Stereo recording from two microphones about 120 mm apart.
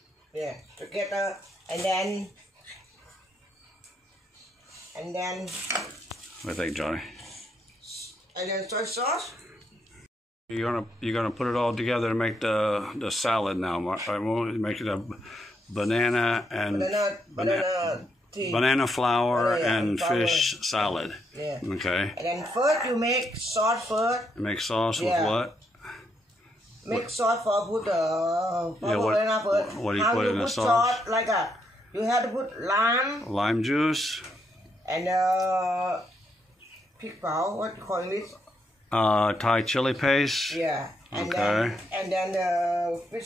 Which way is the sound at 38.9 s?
10° left (ahead or behind).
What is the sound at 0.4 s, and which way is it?
Speech, centre (ahead or behind).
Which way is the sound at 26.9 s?
20° right (ahead or behind).